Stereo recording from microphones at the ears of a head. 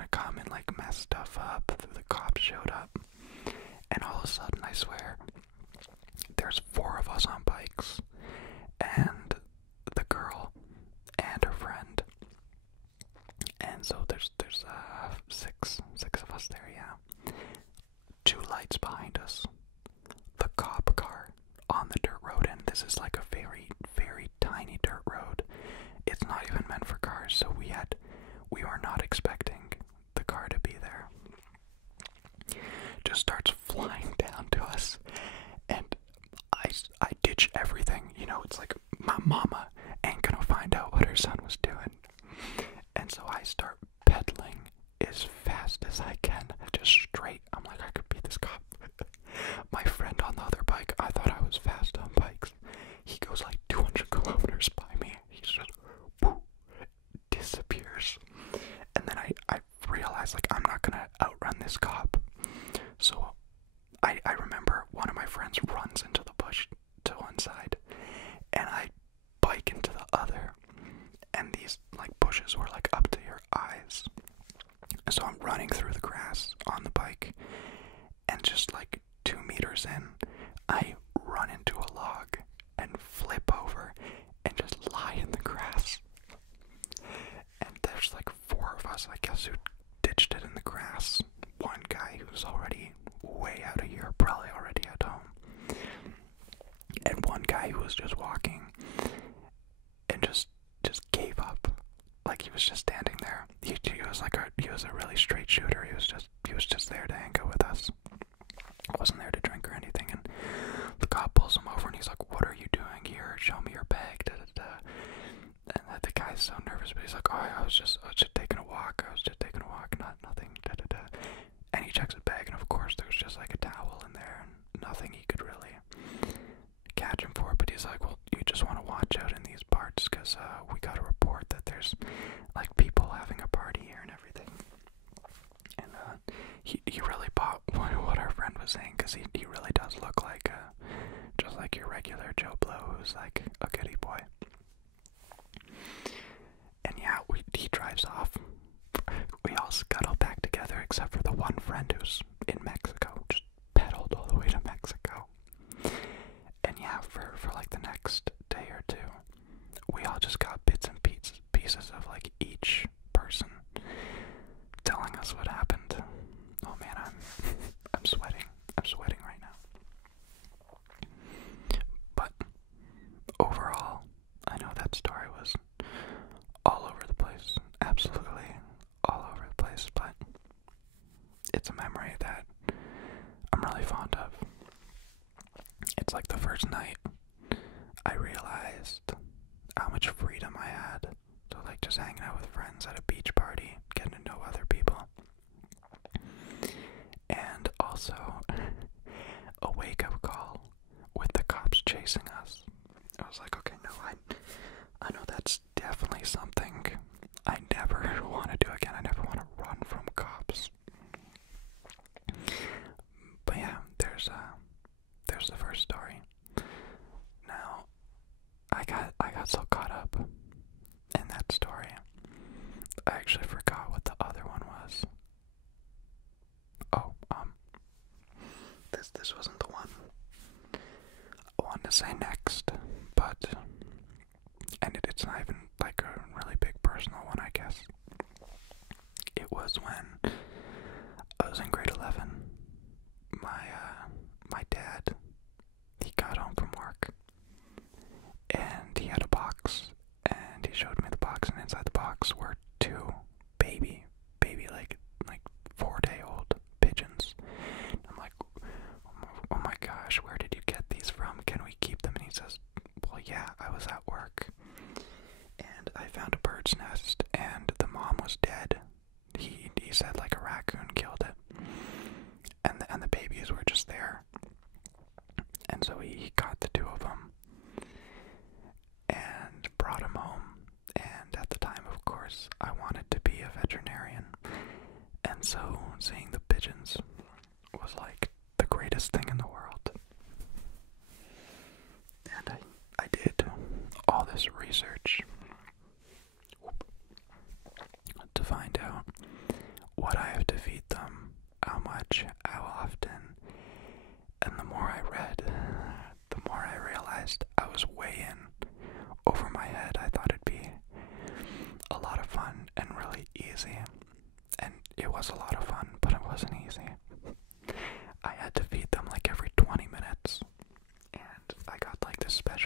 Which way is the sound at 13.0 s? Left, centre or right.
Left.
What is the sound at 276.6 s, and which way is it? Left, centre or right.
Whispering, right.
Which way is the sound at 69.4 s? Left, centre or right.
Right.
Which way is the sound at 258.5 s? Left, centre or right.
Left.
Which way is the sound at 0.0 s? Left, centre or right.
Right.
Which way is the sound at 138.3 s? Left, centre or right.
Right.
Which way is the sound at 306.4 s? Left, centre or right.
Right.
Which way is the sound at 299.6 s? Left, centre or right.
Left.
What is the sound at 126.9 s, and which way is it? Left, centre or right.
Whispering, left.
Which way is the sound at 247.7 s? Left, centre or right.
Right.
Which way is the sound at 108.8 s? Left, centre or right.
Left.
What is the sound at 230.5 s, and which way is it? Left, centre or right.
Whispering, right.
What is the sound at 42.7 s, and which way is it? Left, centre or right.
Whispering, left.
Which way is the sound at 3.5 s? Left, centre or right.
Left.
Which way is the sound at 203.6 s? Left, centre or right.
Right.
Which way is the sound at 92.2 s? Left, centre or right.
Left.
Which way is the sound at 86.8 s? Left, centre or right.
Left.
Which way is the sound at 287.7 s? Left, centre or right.
Right.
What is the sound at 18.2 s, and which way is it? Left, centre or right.
Whispering, left.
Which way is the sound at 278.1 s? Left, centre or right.
Left.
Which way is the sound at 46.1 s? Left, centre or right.
Left.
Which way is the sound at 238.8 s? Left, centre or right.
Left.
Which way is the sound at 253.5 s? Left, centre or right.
Right.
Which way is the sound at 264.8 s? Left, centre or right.
Right.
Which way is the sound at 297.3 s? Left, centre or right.
Left.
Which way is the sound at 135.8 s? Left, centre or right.
Right.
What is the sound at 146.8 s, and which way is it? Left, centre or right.
Speech, left.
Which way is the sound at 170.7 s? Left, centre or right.
Right.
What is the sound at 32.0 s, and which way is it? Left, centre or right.
Whispering, right.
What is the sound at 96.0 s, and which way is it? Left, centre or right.
Whispering, right.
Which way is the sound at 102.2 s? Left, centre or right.
Right.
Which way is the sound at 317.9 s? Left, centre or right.
Left.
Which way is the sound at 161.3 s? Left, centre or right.
Left.